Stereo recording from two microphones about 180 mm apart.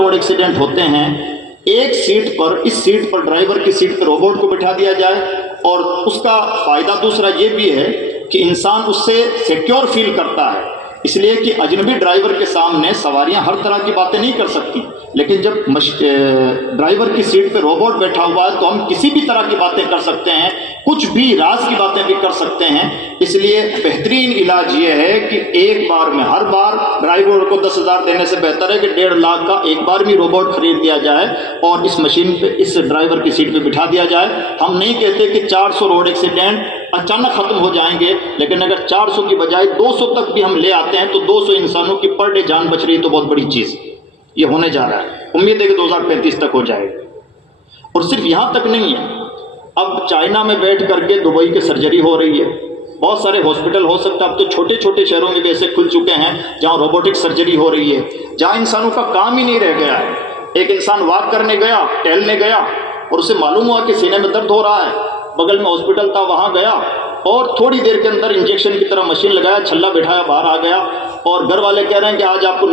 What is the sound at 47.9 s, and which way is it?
A man's voice, 35° right (ahead or behind).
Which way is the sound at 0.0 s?
30° right (ahead or behind).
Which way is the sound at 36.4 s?
40° right (ahead or behind).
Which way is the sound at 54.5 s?
35° right (ahead or behind).